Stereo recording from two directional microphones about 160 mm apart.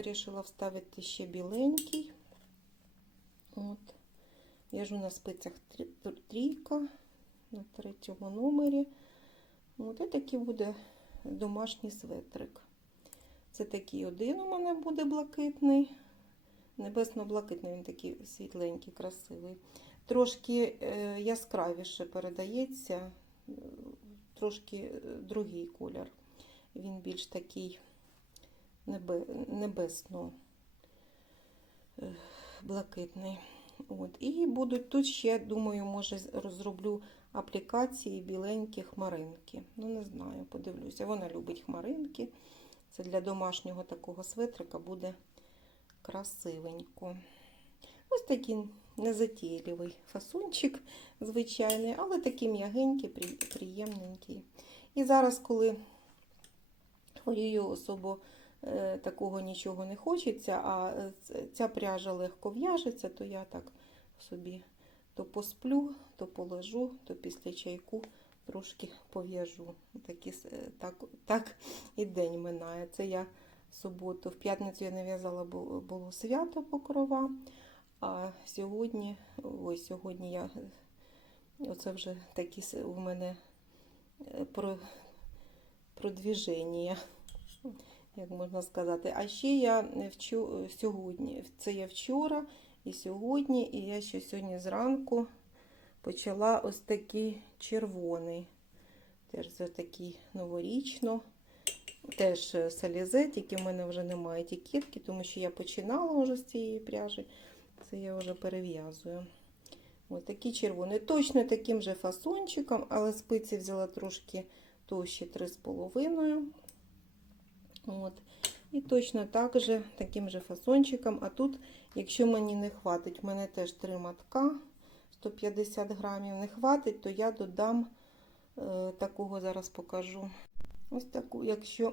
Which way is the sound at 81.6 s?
30° right (ahead or behind).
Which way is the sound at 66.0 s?
25° right (ahead or behind).